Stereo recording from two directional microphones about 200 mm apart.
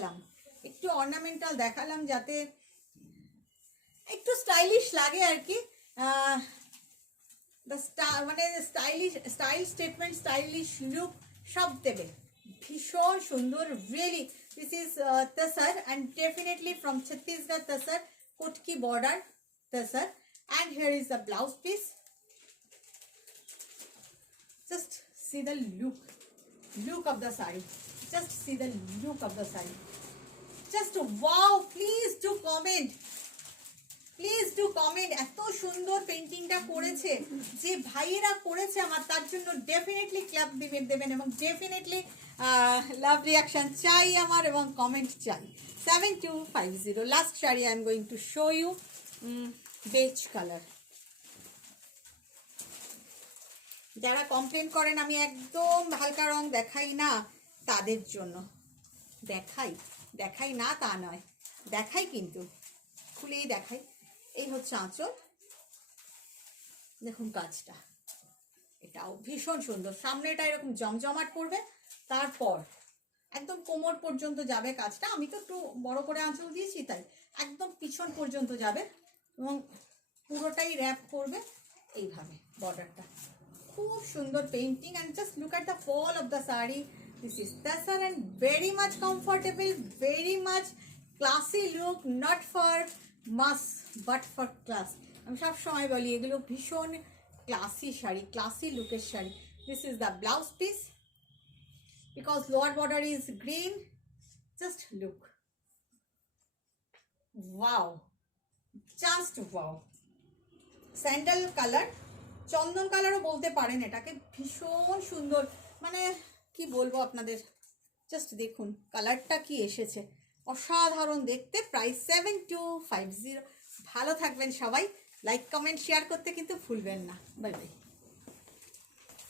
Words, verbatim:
একটু অর্নামেন্টাল দেখালাম যাতে একটু স্টাইলিশ লাগে আর কি। মানে stylish style statement, stylish look সব দেবে, ভীষণ সুন্দর। Really this is tussar and definitely from Chhattisgarh tussar, kutki border tussar, and here is the blouse piece. Just see the look look of the sari, just see the look of the sari, just wow. Please do comment, please do comment. এত সুন্দর পেন্টিংটা করেছে যে ভাইয়েরা করেছে আমার, তার জন্য ডেফিনেটলি ক্লাব দিবেন দেবেন এবং ডেফিনেটলি লাভ রিয়াকশন চাই আমার এবং কমেন্ট চাই। Seven two five zero last sari I am going to show you, beige colour. যারা কমপ্লেন করেন আমি একদম হালকা রং দেখাই না, তাদের জন্য দেখাই দেখাই না তা নয়, দেখাই কিন্তু খুলেই দেখাই। এই হচ্ছে আঁচল, দেখুন কাজটা, এটাও ভীষণ সুন্দর। সামনেটা এরকম জমজমাট পড়বে, তারপর একদম কোমর পর্যন্ত যাবে কাজটা। আমি তো একটু বড় করে আঁচল দিয়েছি তাই একদম পিছন পর্যন্ত যাবে এবং পুরোটাই র্যাপ করবে এইভাবে বর্ডারটা। খুব সুন্দর painting and just look at the fall of the sari. This is tussar and very much comfortable, very much classy look, not for mass but for class. আমি সব সময় বলি এগুলো ভীষণ ক্লাসি শাড়ি, ক্লাসি লুকের sari. This is the blouse piece, because lower border is green. Just look, wow, just wow. Sandal colour, চন্দন কালারও বলতে পারেন এটাকে, ভীষণ সুন্দর। মানে কি বলবো আপনাদের, জাস্ট দেখুন কালারটা কি এসেছে, অসাধারণ দেখতে। Price seven two five zero. ভালো থাকবেন সবাই, লাইক কমেন্ট শেয়ার করতে কিন্তু ভুলবেন না। Bye bye.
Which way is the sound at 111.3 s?
15° right (ahead or behind).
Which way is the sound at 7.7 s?
20° right (ahead or behind).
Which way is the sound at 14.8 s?
20° right (ahead or behind).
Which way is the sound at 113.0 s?
15° right (ahead or behind).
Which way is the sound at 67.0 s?
20° right (ahead or behind).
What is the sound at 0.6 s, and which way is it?
A woman's voice, 15° right (ahead or behind).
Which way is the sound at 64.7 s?
20° right (ahead or behind).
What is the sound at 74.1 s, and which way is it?
A woman's voice, 20° right (ahead or behind).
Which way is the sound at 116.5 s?
20° right (ahead or behind).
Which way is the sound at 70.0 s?
20° right (ahead or behind).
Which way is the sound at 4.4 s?
20° right (ahead or behind).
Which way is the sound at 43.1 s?
20° right (ahead or behind).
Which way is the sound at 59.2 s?
20° right (ahead or behind).